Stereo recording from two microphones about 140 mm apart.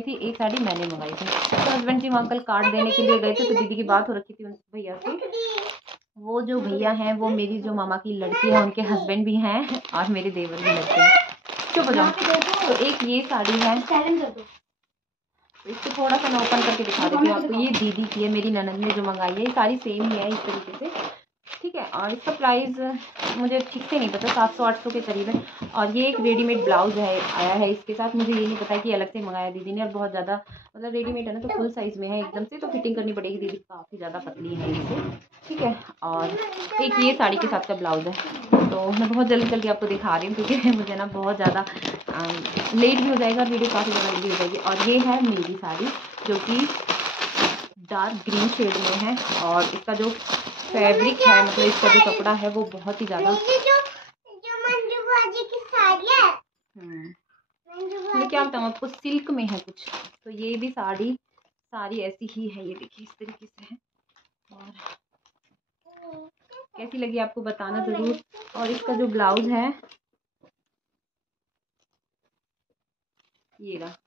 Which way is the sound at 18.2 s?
15° right (ahead or behind).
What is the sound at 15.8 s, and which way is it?
A woman's voice, 10° right (ahead or behind).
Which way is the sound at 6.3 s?
15° right (ahead or behind).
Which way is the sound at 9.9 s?
15° right (ahead or behind).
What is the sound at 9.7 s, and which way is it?
Speech, 40° right (ahead or behind).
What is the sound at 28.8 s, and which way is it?
Speech, 15° right (ahead or behind).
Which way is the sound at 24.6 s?
15° right (ahead or behind).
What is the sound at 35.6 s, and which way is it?
Speech, 20° right (ahead or behind).